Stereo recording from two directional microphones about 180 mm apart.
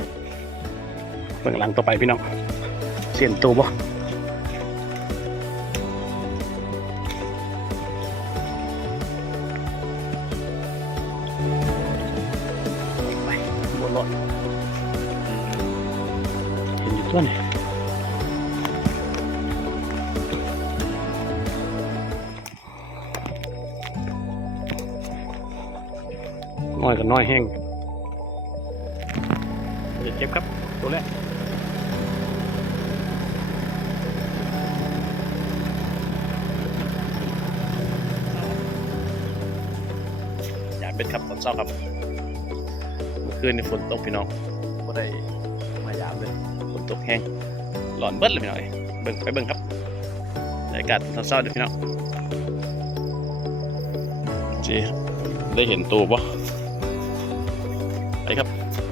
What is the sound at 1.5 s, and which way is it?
Speech, 35° left (ahead or behind).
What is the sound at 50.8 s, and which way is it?
Speech, 10° left (ahead or behind).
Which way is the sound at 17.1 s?
30° left (ahead or behind).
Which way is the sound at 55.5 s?
35° left (ahead or behind).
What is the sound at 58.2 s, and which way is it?
Speech, 30° left (ahead or behind).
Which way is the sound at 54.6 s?
20° left (ahead or behind).